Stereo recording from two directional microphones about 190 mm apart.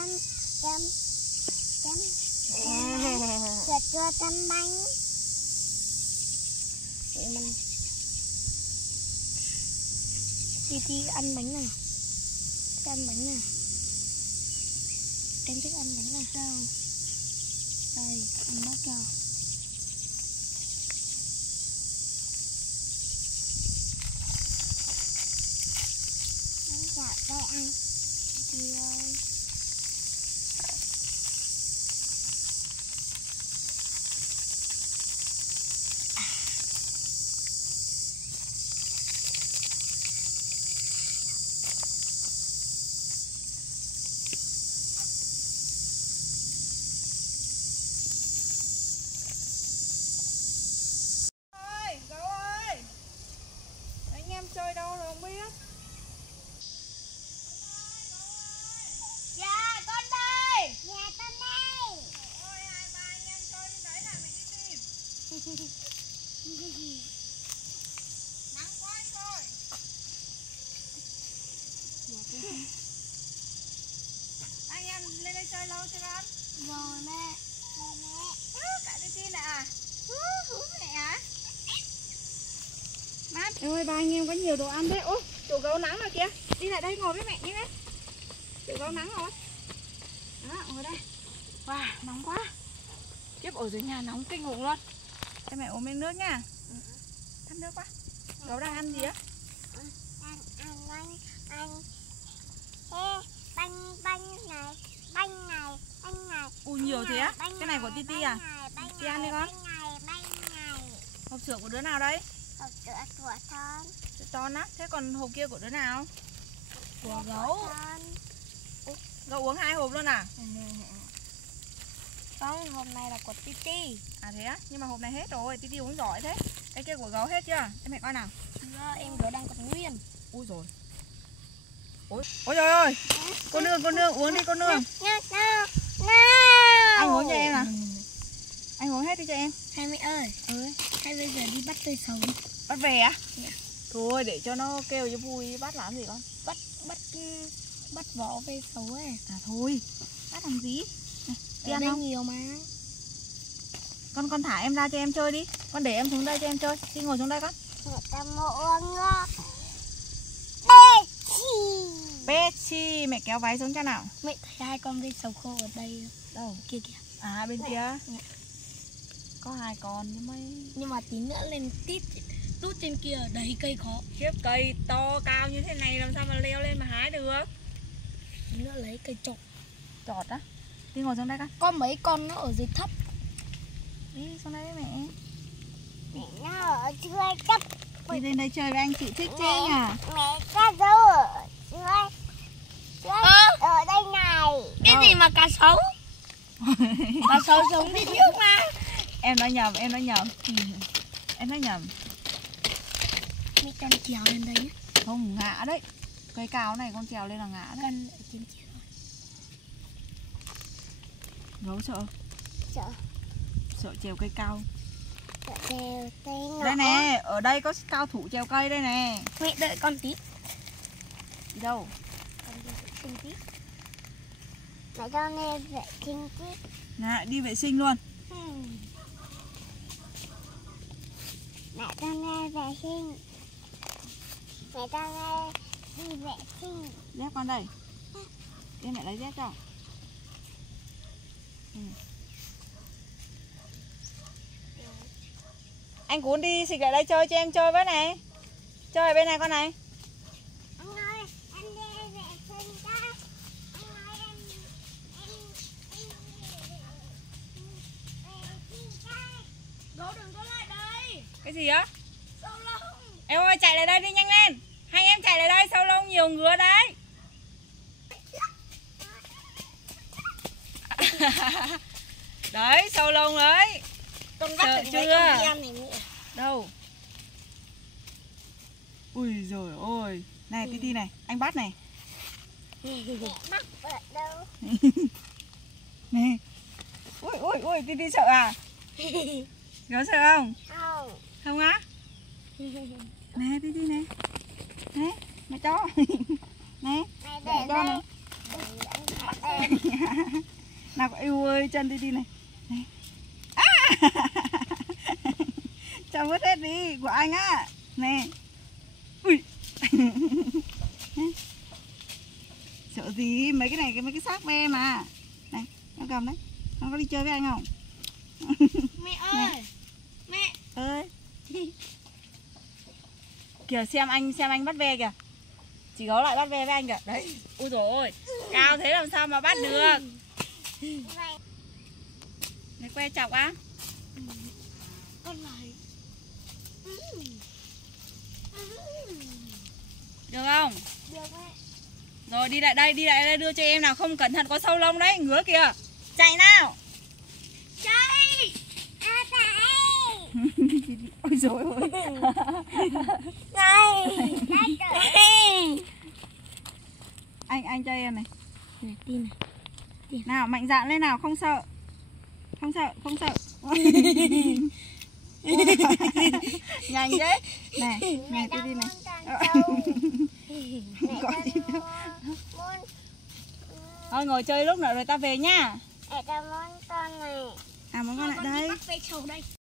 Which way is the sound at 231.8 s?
20° left (ahead or behind).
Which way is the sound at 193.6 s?
10° right (ahead or behind).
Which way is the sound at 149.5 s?
5° left (ahead or behind).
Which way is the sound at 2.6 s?
5° left (ahead or behind).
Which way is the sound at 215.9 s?
10° left (ahead or behind).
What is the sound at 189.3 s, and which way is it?
Speech, centre (ahead or behind).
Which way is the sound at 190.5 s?
Centre (ahead or behind).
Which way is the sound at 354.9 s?
35° right (ahead or behind).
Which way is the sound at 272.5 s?
45° right (ahead or behind).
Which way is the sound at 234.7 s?
10° left (ahead or behind).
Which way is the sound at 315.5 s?
25° right (ahead or behind).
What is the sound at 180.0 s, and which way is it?
Speech, 5° left (ahead or behind).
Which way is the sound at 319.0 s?
35° left (ahead or behind).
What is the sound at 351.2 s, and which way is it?
Speech, 25° right (ahead or behind).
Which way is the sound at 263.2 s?
50° right (ahead or behind).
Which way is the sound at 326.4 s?
40° right (ahead or behind).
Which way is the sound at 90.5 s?
5° right (ahead or behind).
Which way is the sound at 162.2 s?
10° left (ahead or behind).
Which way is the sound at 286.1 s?
35° right (ahead or behind).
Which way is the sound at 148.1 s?
15° right (ahead or behind).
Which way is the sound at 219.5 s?
40° right (ahead or behind).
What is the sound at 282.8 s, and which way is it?
Speech, 35° right (ahead or behind).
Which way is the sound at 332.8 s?
45° right (ahead or behind).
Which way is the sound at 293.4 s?
70° right (ahead or behind).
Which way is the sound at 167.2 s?
20° left (ahead or behind).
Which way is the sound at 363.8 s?
10° right (ahead or behind).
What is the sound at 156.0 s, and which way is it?
Speech, 10° right (ahead or behind).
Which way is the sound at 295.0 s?
25° right (ahead or behind).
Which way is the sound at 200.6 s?
30° left (ahead or behind).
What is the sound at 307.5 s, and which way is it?
Speech, 35° right (ahead or behind).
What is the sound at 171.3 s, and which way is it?
A child's voice, 30° right (ahead or behind).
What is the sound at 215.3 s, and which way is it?
Speech, 5° right (ahead or behind).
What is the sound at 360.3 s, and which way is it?
Speech, 5° right (ahead or behind).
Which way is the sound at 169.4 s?
20° left (ahead or behind).